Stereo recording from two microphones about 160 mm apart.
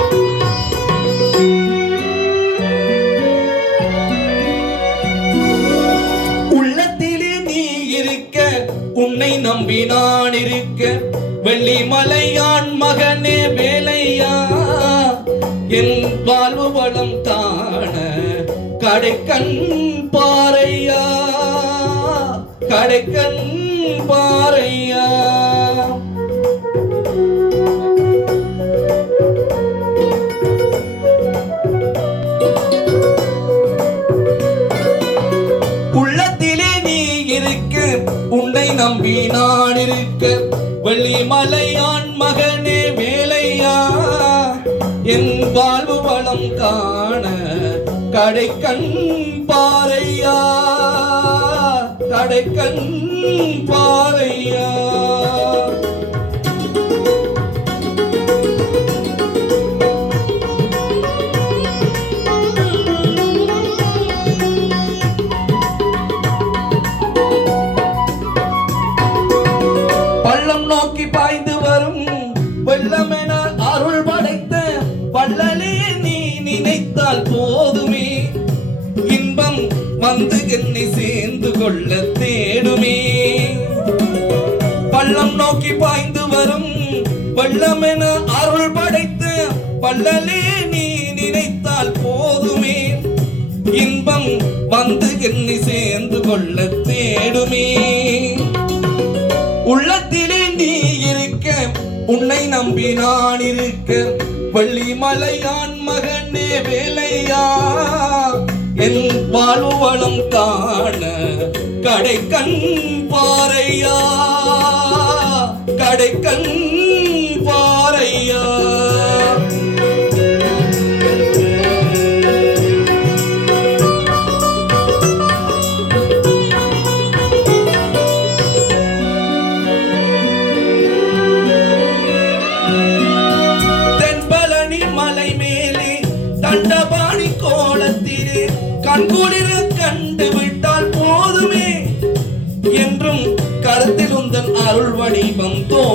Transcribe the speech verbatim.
உள்ளத்திலே நீ இருக்க உன்னை நம்பி நான் இருக்க வெள்ளிமலையான் மகனே வேலையா என் வாழ்வு வளம் காண கடைக்கண் பாறையா கடைக்கண் பாறையா. உள்ளத்திலே நீ இருக்க உன்னை நம்பி நான் இருக்க வெள்ளிமலையான் மகனே வேலையா என் வாழ்வு வளம் காண கடைக்கண் பாறையா கடைக்கண் பாறையா. பள்ளம் நோக்கி பாய்ந்து வரும் வெள்ளமென அருள் படைத்த வள்ளலே நீ நினைத்தால் போதுமே இன்பம் வந்து என்னை சேர்ந்து கொள்ள தேடுமே. பள்ளம் நோக்கி பாய்ந்து வரும் வெள்ளமென அருள் படைத்த வள்ளலே நீ நினைத்தால் போதுமே இன்பம் வந்து என்னை சேர்ந்து கொள்ள தேடுமே. உள்ளத்திலே நீ இருக்க உன்னை நம்பி நான் இருக்க வெள்ளிமலையான் மகனே வேலையா என் வாழ்வு வளம் காண கடைக்கண் பாறையா கடைக்கண் பாறையா. தென்பழனி மலை மேலே தண்டபாணி கோலத்திலே கண்குளிர கண்டு விட்டால் போதுமே என்றும் கருத்தில் உந்தன் அருள் வடிவம் தோ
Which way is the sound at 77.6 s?
50° left (ahead or behind).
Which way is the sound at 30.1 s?
70° left (ahead or behind).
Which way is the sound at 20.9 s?
65° left (ahead or behind).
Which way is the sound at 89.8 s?
45° left (ahead or behind).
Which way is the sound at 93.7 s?
50° left (ahead or behind).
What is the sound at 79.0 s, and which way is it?
Music, 55° left (ahead or behind).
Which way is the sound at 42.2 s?
45° left (ahead or behind).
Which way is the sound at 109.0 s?
30° left (ahead or behind).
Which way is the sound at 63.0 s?
55° left (ahead or behind).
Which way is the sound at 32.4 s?
35° left (ahead or behind).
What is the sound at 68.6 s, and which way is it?
Music, 15° left (ahead or behind).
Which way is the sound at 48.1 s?
45° left (ahead or behind).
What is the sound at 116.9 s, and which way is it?
Music, 45° left (ahead or behind).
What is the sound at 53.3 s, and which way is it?
Music, 45° left (ahead or behind).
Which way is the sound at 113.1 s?
45° left (ahead or behind).